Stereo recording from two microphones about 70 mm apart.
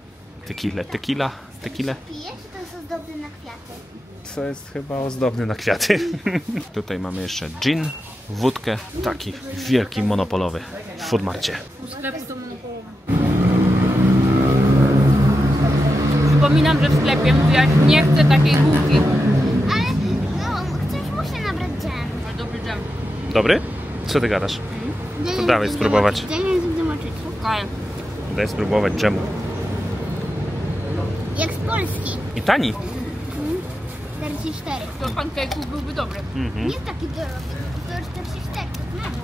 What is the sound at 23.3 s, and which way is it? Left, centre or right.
Speech, centre.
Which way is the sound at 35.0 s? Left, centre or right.
Centre.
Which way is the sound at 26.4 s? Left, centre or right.
Centre.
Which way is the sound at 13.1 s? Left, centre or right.
Right.